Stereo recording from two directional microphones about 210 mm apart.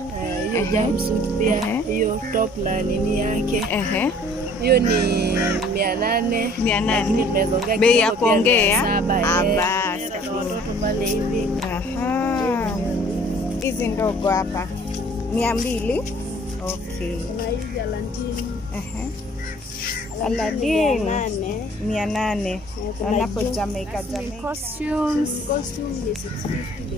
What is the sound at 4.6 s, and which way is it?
Speech, 50° right (ahead or behind).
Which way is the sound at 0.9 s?
40° right (ahead or behind).